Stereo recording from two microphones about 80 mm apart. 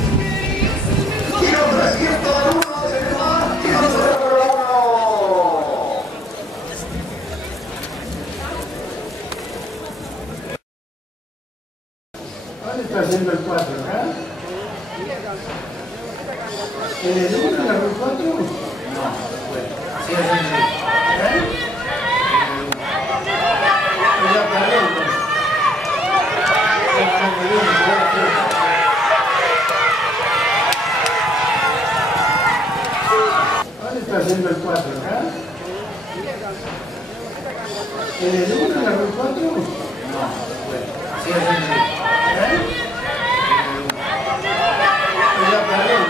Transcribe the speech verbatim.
¿Dónde está haciendo el cuatro acá? ¿En el uno, en la ruta cuatro? No, bueno, así es el uno. ¿Eh? Ya está lento. ¿Dónde está haciendo el cuatro acá? ¿En el uno, en la ruta cuatro? No, bueno, así es el uno. ¿Eh? Ya está lento.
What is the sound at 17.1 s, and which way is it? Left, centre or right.
Chatter, centre.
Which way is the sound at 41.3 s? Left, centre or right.
Centre.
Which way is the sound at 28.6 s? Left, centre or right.
Centre.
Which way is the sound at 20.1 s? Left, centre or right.
Centre.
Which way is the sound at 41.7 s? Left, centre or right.
Centre.